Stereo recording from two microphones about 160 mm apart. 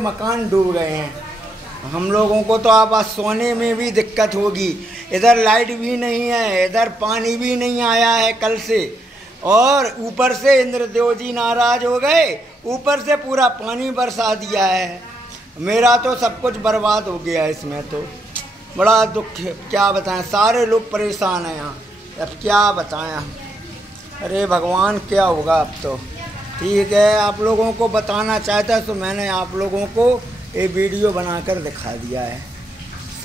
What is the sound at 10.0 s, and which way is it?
Speech, 15° right (ahead or behind).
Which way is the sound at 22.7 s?
15° right (ahead or behind).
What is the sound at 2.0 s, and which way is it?
Speech, 10° right (ahead or behind).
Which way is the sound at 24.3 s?
5° right (ahead or behind).